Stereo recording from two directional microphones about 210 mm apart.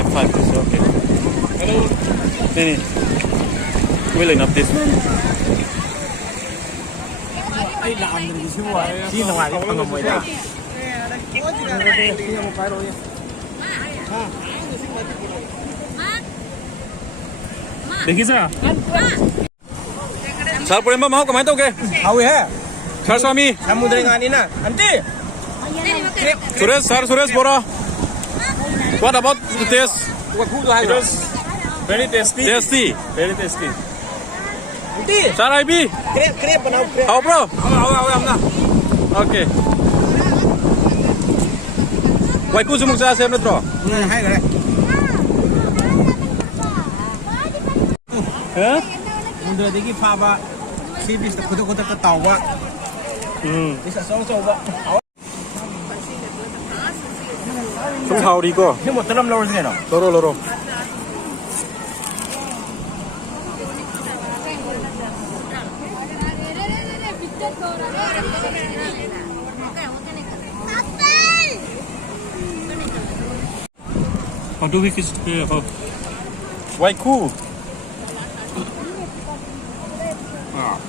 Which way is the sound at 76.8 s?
5° left (ahead or behind).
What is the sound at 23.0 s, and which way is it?
Speech, centre (ahead or behind).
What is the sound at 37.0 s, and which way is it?
Speech, 5° left (ahead or behind).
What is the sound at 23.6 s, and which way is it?
Speech, 50° right (ahead or behind).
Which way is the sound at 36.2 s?
45° right (ahead or behind).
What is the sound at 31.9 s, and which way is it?
Speech, 5° left (ahead or behind).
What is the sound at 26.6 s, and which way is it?
Speech, 10° left (ahead or behind).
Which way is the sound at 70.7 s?
45° right (ahead or behind).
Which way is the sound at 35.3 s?
5° left (ahead or behind).